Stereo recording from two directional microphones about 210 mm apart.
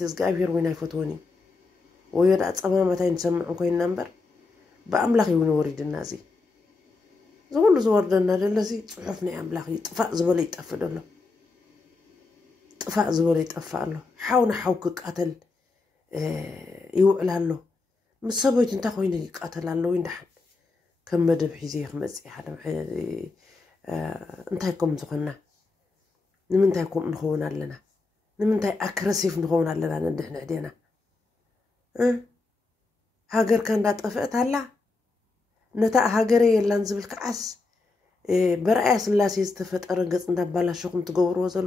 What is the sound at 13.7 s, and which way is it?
Speech, centre (ahead or behind).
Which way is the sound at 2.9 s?
15° right (ahead or behind).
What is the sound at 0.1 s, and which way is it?
Speech, 5° right (ahead or behind).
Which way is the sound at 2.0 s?
Centre (ahead or behind).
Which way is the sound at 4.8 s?
5° right (ahead or behind).